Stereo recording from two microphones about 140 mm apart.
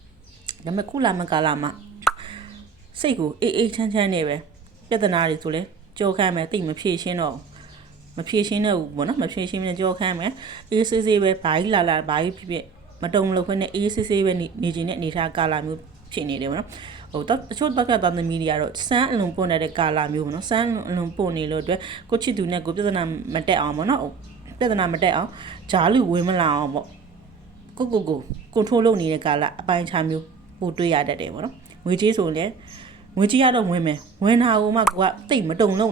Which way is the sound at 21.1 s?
30° right (ahead or behind).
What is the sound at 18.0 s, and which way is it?
Speech, 35° right (ahead or behind).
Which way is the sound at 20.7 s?
20° right (ahead or behind).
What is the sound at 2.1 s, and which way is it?
Plop, 35° right (ahead or behind).